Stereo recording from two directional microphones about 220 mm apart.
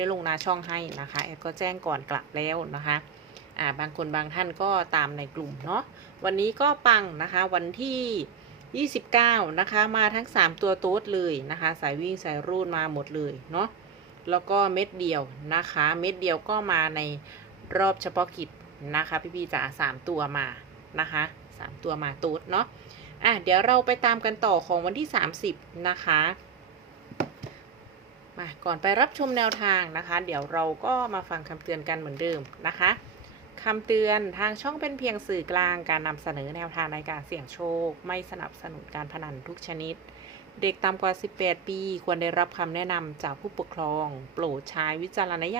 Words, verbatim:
ได้ลงหน้าช่องให้นะคะแอดก็แจ้งก่อนกลับแล้วนะคะอ่าบางคนบางท่านก็ตามในกลุ่มเนาะวันนี้ก็ปังนะคะวันที่ยี่สิบเก้านะคะมาทั้งสามตัวโต๊ดเลยนะคะสายวิ่งสายรูดมาหมดเลยเนาะแล้วก็เม็ดเดียวนะคะเม็ดเดียวก็มาในรอบเฉพาะกิจนะคะพี่ๆจ๋าสามตัวมานะคะสามตัวมาโต๊ดเนาะอ่ะเดี๋ยวเราไปตามกันต่อของวันที่สามสิบนะคะมาก่อนไปรับชมแนวทางนะคะเดี๋ยวเราก็มาฟังคำเตือนกันเหมือนเดิมนะคะคำเตือนทางช่องเป็นเพียงสื่อกลางการนำเสนอแนวทางในการเสี่ยงโชคไม่สนับสนุนการพนันทุกชนิดเด็กต่ำกว่าสิบแปดปีควรได้รับคำแนะนำจากผู้ปกครองโปรดใช้วิจารณญาณ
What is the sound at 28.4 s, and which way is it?
A woman's voice, 20° right (ahead or behind).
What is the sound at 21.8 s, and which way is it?
A woman's voice, 25° right (ahead or behind).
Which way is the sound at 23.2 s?
25° right (ahead or behind).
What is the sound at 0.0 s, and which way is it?
A woman's voice, 20° right (ahead or behind).